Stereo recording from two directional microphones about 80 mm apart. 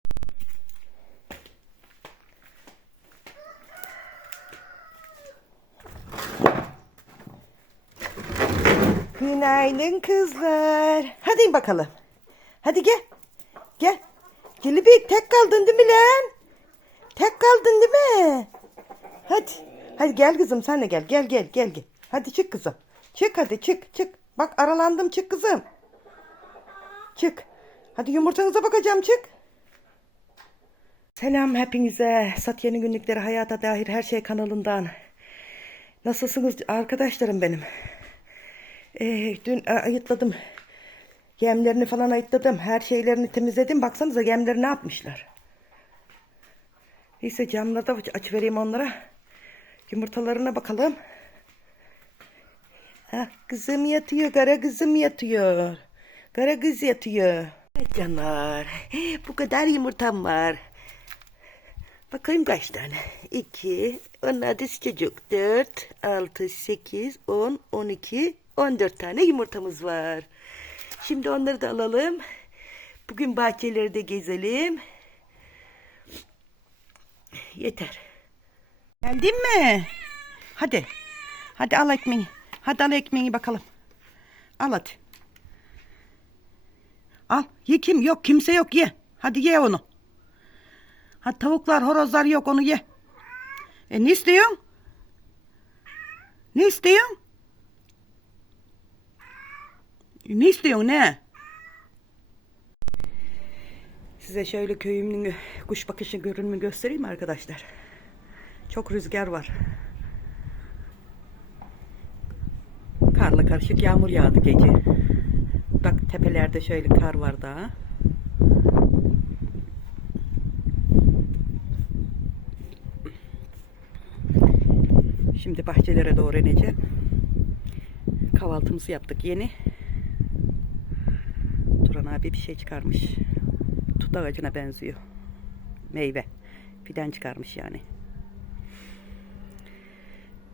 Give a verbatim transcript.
Günaydın kızlar. Hadi bakalım. Hadi gel. Gel. Kelebek tek kaldın değil mi lan? Tek kaldın değil mi? Hadi. Hadi gel kızım sen de gel. Gel gel gel gel. Hadi çık kızım. Çık hadi çık çık. Bak aralandım çık kızım. Çık. Hadi yumurtanıza bakacağım çık. Selam hepinize. Satya'nın günlükleri hayata dair her şey kanalından. Nasılsınız arkadaşlarım benim? Ee, dün ayıtladım. Yemlerini falan ayıtladım. Her şeylerini temizledim. Baksanıza yemleri ne yapmışlar. Neyse camları da aç vereyim onlara. Yumurtalarına bakalım. Ha, kızım yatıyor. Kara kızım yatıyor. Kara kız yatıyor. Evet canlar. Bu kadar yumurtam var. Bakayım kaç tane. iki. Onlar da çocuk. dört, altı, sekiz, on, on iki, on dört tane yumurtamız var. Şimdi onları da alalım. Bugün bahçelerde gezelim. Yeter. Geldin mi? Hadi. Hadi al ekmeği. Hadi al ekmeği bakalım. Al hadi. Al. Ye kim? Yok kimse yok ye. Hadi ye onu. Hadi tavuklar horozlar yok onu ye. E ne istiyorsun? Ne istiyorsun? E, ne istiyorsun ne? Size şöyle köyümün kuş bakışı görünümü göstereyim arkadaşlar. Çok rüzgar var. Karla karışık yağmur yağdı gece. Bak tepelerde şöyle kar var daha. Şimdi bahçelere doğru ineceğim. Kahvaltımızı yaptık yeni. Turan abi bir şey çıkarmış. Tut ağacına benziyor. Meyve. Fidan çıkarmış yani.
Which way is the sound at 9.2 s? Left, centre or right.
Left.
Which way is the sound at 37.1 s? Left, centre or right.
Left.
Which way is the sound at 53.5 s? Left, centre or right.
Left.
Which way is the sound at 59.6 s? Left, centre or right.
Left.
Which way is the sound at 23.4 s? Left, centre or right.
Left.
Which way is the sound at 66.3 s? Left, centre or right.
Left.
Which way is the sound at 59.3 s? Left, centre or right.
Left.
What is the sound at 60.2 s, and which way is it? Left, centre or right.
Speech, left.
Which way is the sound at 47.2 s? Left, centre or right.
Left.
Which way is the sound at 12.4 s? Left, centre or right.
Left.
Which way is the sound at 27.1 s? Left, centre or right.
Centre.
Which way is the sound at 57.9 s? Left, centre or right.
Centre.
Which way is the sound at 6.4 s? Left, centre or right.
Left.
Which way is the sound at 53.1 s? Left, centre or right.
Left.